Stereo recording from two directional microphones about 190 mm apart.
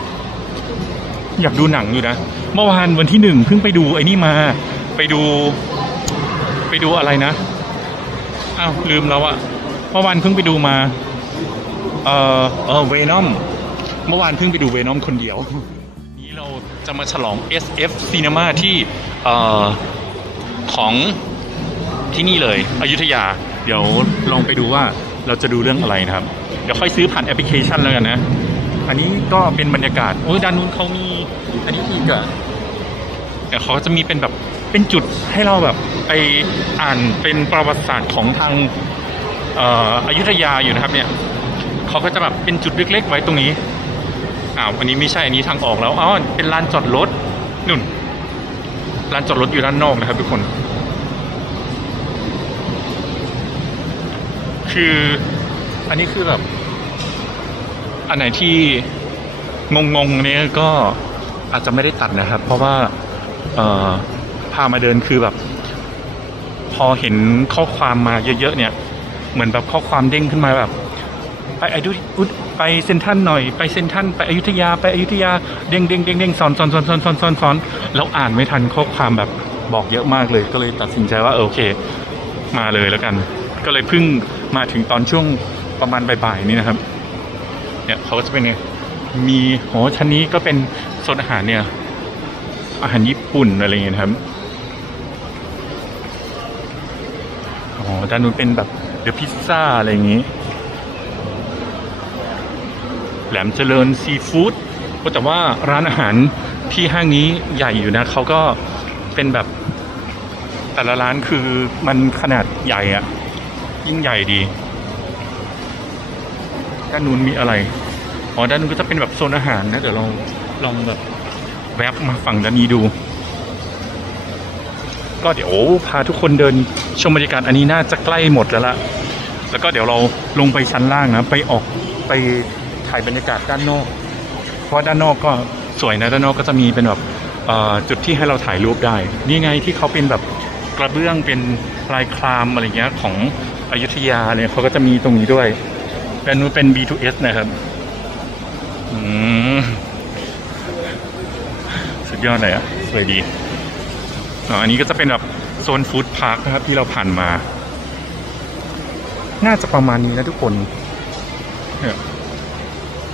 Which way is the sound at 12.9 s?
15° right (ahead or behind).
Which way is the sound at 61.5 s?
15° right (ahead or behind).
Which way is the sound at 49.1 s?
Centre (ahead or behind).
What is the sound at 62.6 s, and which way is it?
Speech, centre (ahead or behind).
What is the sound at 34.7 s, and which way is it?
Speech, 10° left (ahead or behind).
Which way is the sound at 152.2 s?
10° left (ahead or behind).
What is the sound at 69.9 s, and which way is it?
Speech, 5° left (ahead or behind).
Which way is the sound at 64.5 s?
15° right (ahead or behind).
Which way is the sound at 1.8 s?
Centre (ahead or behind).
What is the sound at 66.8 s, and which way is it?
Speech, 5° left (ahead or behind).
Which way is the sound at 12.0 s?
5° left (ahead or behind).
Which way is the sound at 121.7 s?
5° left (ahead or behind).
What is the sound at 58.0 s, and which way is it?
Speech, 5° right (ahead or behind).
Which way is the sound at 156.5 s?
15° right (ahead or behind).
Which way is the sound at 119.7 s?
20° left (ahead or behind).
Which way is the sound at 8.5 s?
10° right (ahead or behind).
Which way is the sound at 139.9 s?
10° left (ahead or behind).